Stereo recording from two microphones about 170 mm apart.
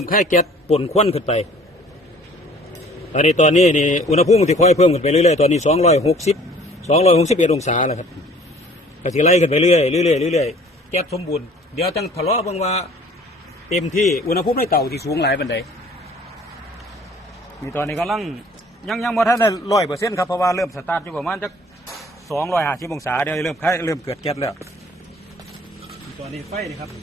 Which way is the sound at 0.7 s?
35° left (ahead or behind).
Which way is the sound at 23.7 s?
15° left (ahead or behind).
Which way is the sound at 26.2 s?
40° right (ahead or behind).